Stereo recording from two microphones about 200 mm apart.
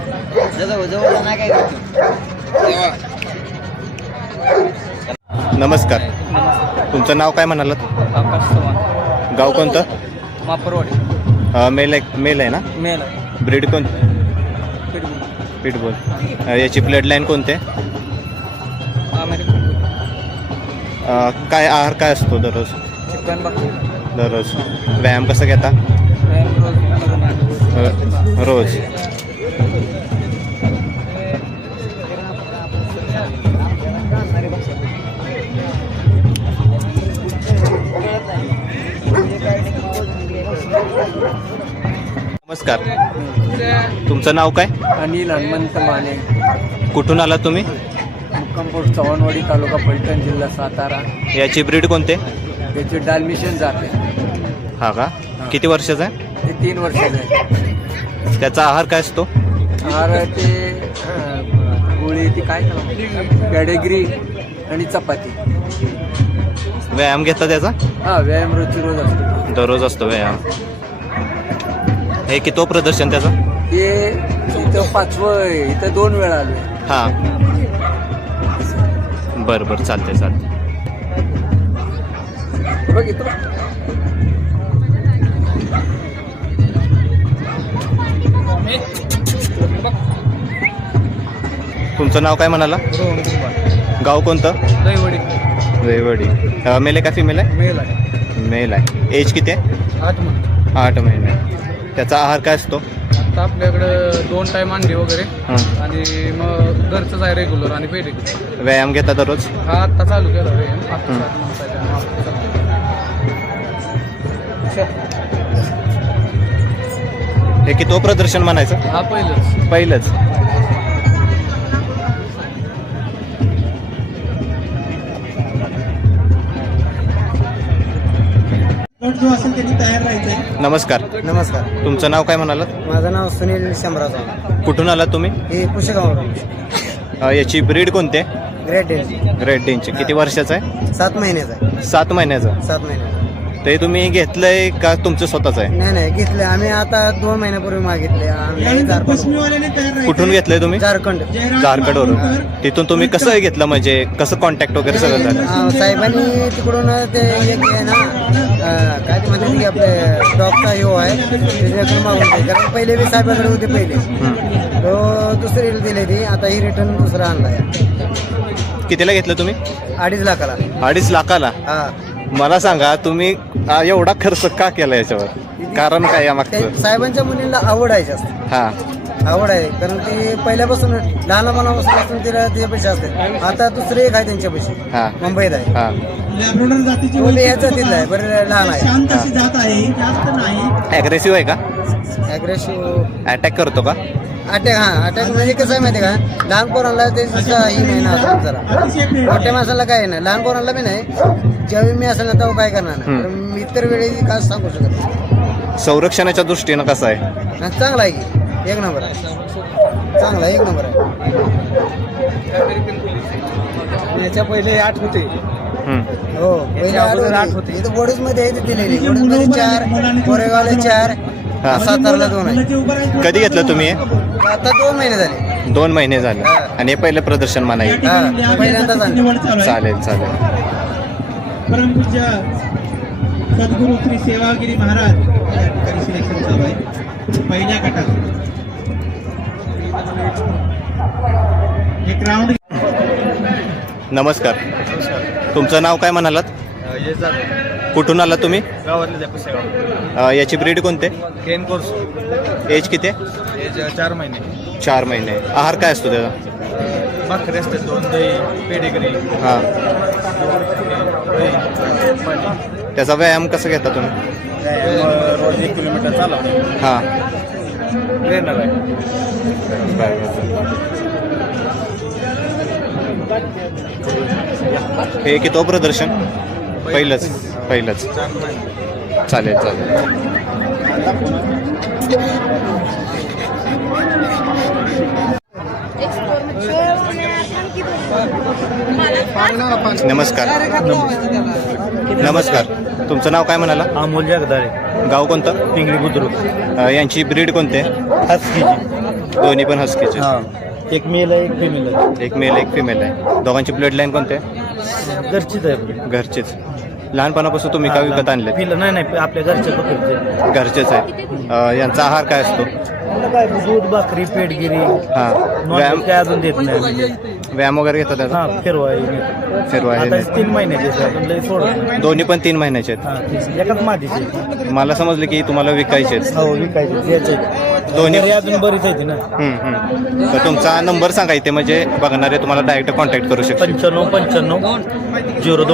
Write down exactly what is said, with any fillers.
नमस्कार, तुमचं नाव काय म्हणालात? आकाश चव्हाण. गाव कोणतं? मापरवाडी. मेल आहे मेल आहे ना? मेल आहे. ब्रीड कोण? पिटबुल. पिटबुल. याची ब्लड लाईन कोणते? अमेरिकन. काय आहार काय असतो दररोज? चिकन भाकरी दररोज. व्यायाम कसा घेता? रोज. नमस्कार, तुमचं नाव काय? अनिल हनुमंत माने. कुठून आला तुम्ही? मुक्कामपूर चव्हाणवाडी, तालुका फलटण, जिल्हा सातारा. याची ब्रीड कोणते? याची डाल्मेशियन जाते. हा का? किती वर्षाचा आहे? ते तीन वर्षाचा आहे. त्याचा आहार काय असतो? आहार ते गोळी ती काय पॅडेग्री आणि चपाती. व्यायाम घेता त्याचा? हा, व्यायाम रोजची रोज असतो. दररोज असतो व्यायाम. हे की तो प्रदर्शन त्याचा? हे इथं पाचवं, इथं दोन वेळा आलोय. हा, बरं बरं, चालतंय चालतंय. तुमचं नाव काय म्हणाला? गाव कोणतं? दैवडी. दैवडी. मेल आहे का फिमेल आहे? मेल आहे. मेल आहे. एज किती आहे? आठ महिने. आठ महिने. त्याचा आहार काय असतो? आता आपल्याकडं दोन टाइम अंडी वगैरे आणि मग घरचंच आहे रेग्युलर आणि पेडिग्री. व्यायाम घेता दररोज? हा, आत्ता चालू केला व्यायाम. हे की तो प्रदर्शन म्हणायचं? हा, पहिलंच. पहिलंच. जो असेल त्यांनी तयार राहायचंय. नमस्कार. नमस्कार. तुमचं नाव काय म्हणालात? माझं नाव सुनील शंभराव चव्हाण. कुठून आलात तुम्ही? हे पुशेगाव. याची ब्रीड कोणते? ग्रेट डेंच. ग्रेट डेंच. किती वर्षाचा आहे? सात महिन्याचा आहे. सात महिन्याचा. सात महिन्याचा. ते तुम्ही घेतलंय का तुमचं स्वतःच आहे? नाही नाही, घेतलंय आम्ही आता दोन महिन्यापूर्वी मागितले. कुठून घेतलंय तुम्ही? झारखंड. झारखंड वरून. तिथून तुम्ही कसं घेतलं, म्हणजे कसं कॉन्टॅक्ट वगैरे सगळं झालं? साहेबांनी तिकडून ते एक आहे ना काय ते म्हणतात की आपले डॉगचा यो आहे त्याच्याकडून मागून, कारण पहिले बी साहेबाकडे होते पहिले, तो दुसरी दिली ती, आता ही रिटर्न दुसरा आणलाय. कितीला घेतलं तुम्ही? अडीच लाखाला. अडीच लाखाला? हा. मला सांगा तुम्ही एवढा खर्च का केला याच्यावर, कारण काय या मागचं? साहेबांच्या मुलींना आवड आहे जास्त. हा आवड आहे, कारण ती पहिल्यापासून लहानपणापासून तिला ते पैसे असते. आता दुसरे एक आहे त्यांच्या पैसे मुंबईत आहे, या जातीतला आहे, बरं लहान आहे. अग्रेसिव्ह आहे का? अग्रेसिव्ह अटॅक करतो का? अटॅक हा अटॅक म्हणजे कसं आहे माहिती का, लहान पोरांना ते ही नाही ना जरा, मोठ्या माणसाला काय नाही, लहान पोरांना बी नाही. ज्यावेळी मी असेल ना तेव्हा काय करणार नाही, इतर वेळी काय सांगू शकत. संरक्षणाच्या दृष्टीनं कसं आहे? चांगला आहे की, एक नंबर आहे, चांगला एक नंबर आहे. याच्या पहिले आठ होते. हो पहिले आठ होते. इथं बोडीज मध्ये दिलेली, बोडीज मध्ये चार, कोरेगावला चार, सातारला दोन आहे. कधी घेतलं तुम्ही? आता दोन महिने झाले. दोन महिने झाले आणि हे पहिलं प्रदर्शन म्हणाय पहिल्यांदा झालं. चालेल चालेल. परमपूज्य सद्गुरू श्री सेवागिरी महाराज सिलेक्शन चालू आहे पहिल्या गटात. एक राऊंड. नमस्कार. तुमचं नाव काय म्हणालात? कुठून आलात तुम्ही? याची ब्रीड कोणते? केन कोर्स. एज किती? एज चार महिने. चार महिने. आहार काय असतो त्याचा? भाकरी असते दोन, दही, पेडिग्री. हां. त्याचा व्यायाम कसा घेता तुम्ही? रोज एक किलोमीटर चालवणे. हां. ट्रेनर आहे. हे किती प्रदर्शन? पहिलंच पहिलंच. चालेल चालेल. नमस्कार. नमस्कार. तुमचं नाव काय म्हणाला? अमोल जगदाळे. गाव कोणतं? पिंगळी बुद्रुक. यांची ब्रीड कोणते? हस्कीची. दोन्ही पण हस्कीचे. एक मेल आहे, एक फिमेल आहे. एक मेल एक फिमेल आहे. दोघांची ब्लड लाईन कोणते? घरचीच आहे. घरचीच. लहानपणापासून तुम्ही का विकत आणले? नाही नाही आपल्या घरचे घरचेच आहे. यांचा आहार काय असतो? दूध, भाकरी, पेटगिरी. हा. व्यायाम काय अजून देत नाही. व्यायाम वगैरे घेतात त्याचा? फिरवा फिरवा तीन महिन्याचे. दोन्ही पण तीन महिन्याचे आहेत. एकाच मादीचे. मला समजलं की तुम्हाला विकायचे आहेत. हो विकायचे दोन्ही. अजून बरीच आहे ना. तर तुमचा नंबर सांगा इथे, म्हणजे बघणारे तुम्हाला डायरेक्ट कॉन्टॅक्ट करू शकतो. पंच्याण्णव पंच्याण्णव झिरो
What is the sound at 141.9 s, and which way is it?
Speech, 5° right (ahead or behind).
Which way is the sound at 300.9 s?
25° right (ahead or behind).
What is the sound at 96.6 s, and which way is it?
A man's voice, centre (ahead or behind).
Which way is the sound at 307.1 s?
10° right (ahead or behind).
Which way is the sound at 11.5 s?
5° right (ahead or behind).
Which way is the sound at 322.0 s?
10° right (ahead or behind).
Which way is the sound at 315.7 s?
10° right (ahead or behind).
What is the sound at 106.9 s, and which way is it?
A man's voice, 5° right (ahead or behind).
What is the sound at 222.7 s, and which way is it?
Speech, 25° left (ahead or behind).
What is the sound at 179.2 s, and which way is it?
Speech, 10° left (ahead or behind).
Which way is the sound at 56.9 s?
40° left (ahead or behind).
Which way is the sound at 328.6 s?
25° right (ahead or behind).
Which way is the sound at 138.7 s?
10° left (ahead or behind).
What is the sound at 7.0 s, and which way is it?
Speech, 5° right (ahead or behind).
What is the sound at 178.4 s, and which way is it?
Speech, centre (ahead or behind).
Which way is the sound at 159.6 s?
10° left (ahead or behind).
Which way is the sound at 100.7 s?
Centre (ahead or behind).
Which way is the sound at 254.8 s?
Centre (ahead or behind).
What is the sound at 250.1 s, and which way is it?
A man's voice, centre (ahead or behind).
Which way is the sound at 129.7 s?
20° left (ahead or behind).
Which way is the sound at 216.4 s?
25° left (ahead or behind).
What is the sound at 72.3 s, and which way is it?
Speech, centre (ahead or behind).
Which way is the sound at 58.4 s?
5° right (ahead or behind).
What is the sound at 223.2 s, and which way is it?
A man's voice, 5° right (ahead or behind).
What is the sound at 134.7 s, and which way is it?
Speech, centre (ahead or behind).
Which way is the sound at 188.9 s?
25° left (ahead or behind).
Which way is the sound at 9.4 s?
10° right (ahead or behind).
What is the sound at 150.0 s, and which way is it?
Speech, centre (ahead or behind).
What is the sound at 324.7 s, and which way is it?
A man's voice, 5° right (ahead or behind).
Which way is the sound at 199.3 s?
5° left (ahead or behind).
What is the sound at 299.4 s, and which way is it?
A man's voice, centre (ahead or behind).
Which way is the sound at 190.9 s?
10° right (ahead or behind).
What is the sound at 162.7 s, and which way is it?
Speech, 10° left (ahead or behind).